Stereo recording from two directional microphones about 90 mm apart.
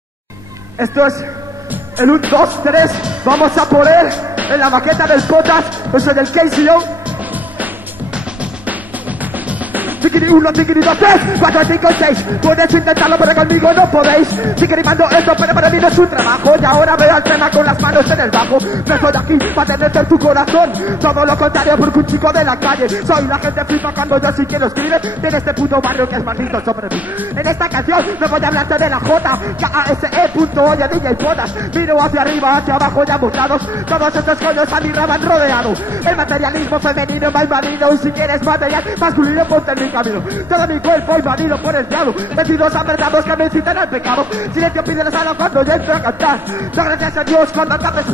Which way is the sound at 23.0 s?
35° right (ahead or behind).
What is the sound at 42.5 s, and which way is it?
Speech, 40° right (ahead or behind).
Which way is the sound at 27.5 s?
35° right (ahead or behind).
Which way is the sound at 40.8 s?
20° right (ahead or behind).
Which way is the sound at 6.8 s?
15° right (ahead or behind).